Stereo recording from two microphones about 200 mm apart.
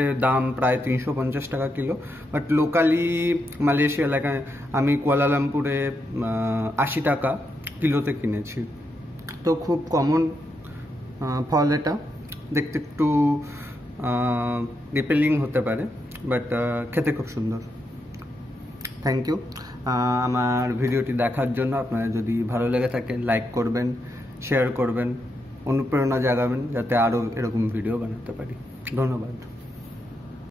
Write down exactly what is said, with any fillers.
দাম প্রায় তিনশো পঞ্চাশ টাকা কিলো। বাট লোকালি মালয়েশিয়া এলাকায় আমি কুয়ালালামপুরে আশি টাকা কিলোতে কিনেছি। তো খুব কমন ফল, এটা দেখতে একটু রিপেলিং হতে পারে, বাট খেতে খুব সুন্দর। থ্যাংক ইউ আমার ভিডিওটি দেখার জন্য। আপনারা যদি ভালো লেগে থাকে লাইক করবেন, শেয়ার করবেন, অনুপ্রেরণা জাগাবেন যাতে আরও এরকম ভিডিও বানাতে পারি। ধন্যবাদ।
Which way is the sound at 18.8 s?
20° right (ahead or behind).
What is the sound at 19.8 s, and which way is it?
A man's voice, 20° right (ahead or behind).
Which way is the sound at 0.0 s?
10° right (ahead or behind).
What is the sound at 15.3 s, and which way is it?
Speech, 10° right (ahead or behind).